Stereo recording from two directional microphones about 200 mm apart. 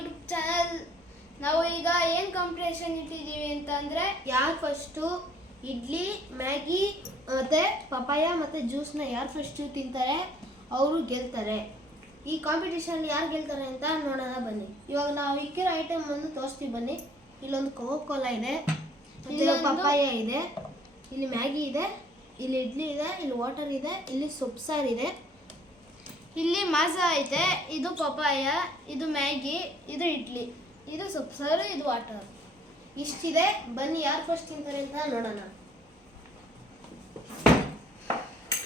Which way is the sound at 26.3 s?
5° right (ahead or behind).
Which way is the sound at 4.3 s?
10° right (ahead or behind).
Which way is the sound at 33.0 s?
15° right (ahead or behind).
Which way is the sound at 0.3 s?
10° left (ahead or behind).